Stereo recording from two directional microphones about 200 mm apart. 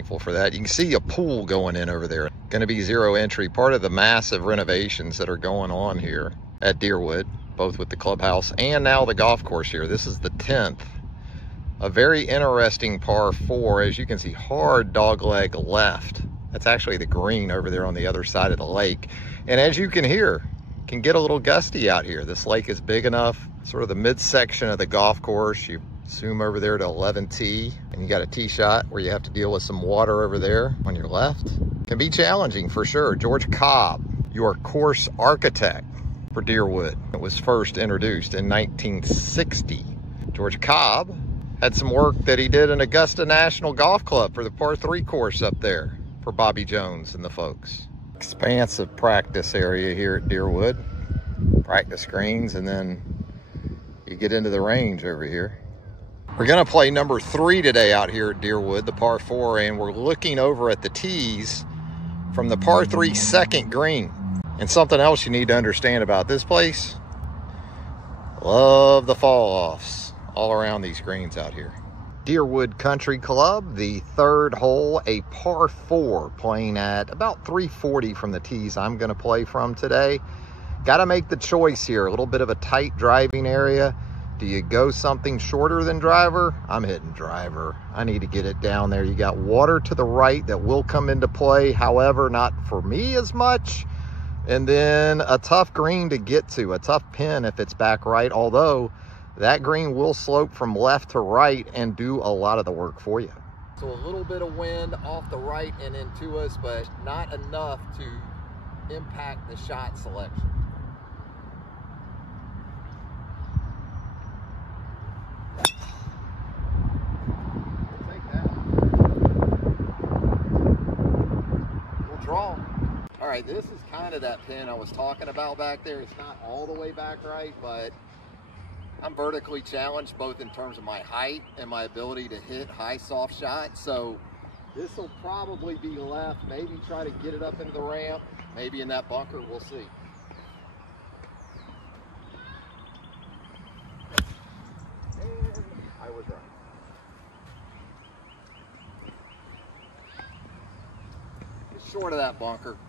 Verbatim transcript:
For that, you can see a pool going in over there. Going to be zero entry, part of the massive renovations that are going on here at Deerwood, both with the clubhouse and now the golf course here. This is the tenth. A very interesting par four, as you can see, hard dogleg left. That's actually the green over there on the other side of the lake. And as you can hear, can get a little gusty out here. This lake is big enough, sort of the midsection of the golf course. You zoom over there to eleven T, and you got a tee shot where you have to deal with some water over there on your left. Can be challenging for sure. George Cobb, your course architect for Deerwood. It was first introduced in nineteen sixty. George Cobb had some work that he did in Augusta National Golf Club for the par three course up there for Bobby Jones and the folks. Expansive practice area here at Deerwood. Practice greens, and then you get into the range over here. We're going to play number three today out here at Deerwood, the par four, and we're looking over at the tees from the par three second green. And something else you need to understand about this place, love the fall-offs all around these greens out here. Deerwood Country Club, the third hole, a par four, playing at about three forty from the tees I'm going to play from today. Got to make the choice here, a little bit of a tight driving area. Do you go something shorter than driver? I'm hitting driver. I need to get it down there. You got water to the right that will come into play, however, not for me as much. And then a tough green to get to, a tough pin if it's back right, although that green will slope from left to right and do a lot of the work for you. So a little bit of wind off the right and into us, but not enough to impact the shot selection. Draw. All right, this is kind of that pin I was talking about back there. It's not all the way back right, but I'm vertically challenged both in terms of my height and my ability to hit high soft shots. So this will probably be left, maybe try to get it up into the ramp, maybe in that bunker, we'll see. And I was right. Short of that bunker.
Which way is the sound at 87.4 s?
5° left (ahead or behind).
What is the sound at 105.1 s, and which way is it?
Speech, 20° left (ahead or behind).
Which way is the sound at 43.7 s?
10° left (ahead or behind).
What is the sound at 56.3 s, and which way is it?
Speech, 5° left (ahead or behind).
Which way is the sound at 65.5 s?
10° left (ahead or behind).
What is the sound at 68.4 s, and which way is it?
Speech, 5° left (ahead or behind).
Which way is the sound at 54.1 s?
15° left (ahead or behind).